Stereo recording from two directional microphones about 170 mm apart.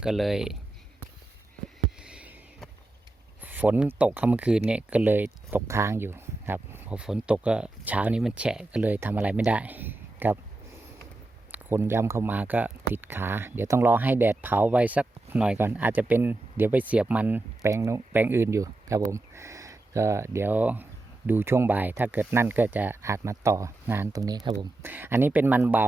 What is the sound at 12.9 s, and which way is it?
Speech, 10° right (ahead or behind).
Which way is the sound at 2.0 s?
5° right (ahead or behind).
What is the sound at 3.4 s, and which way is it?
Speech, 10° right (ahead or behind).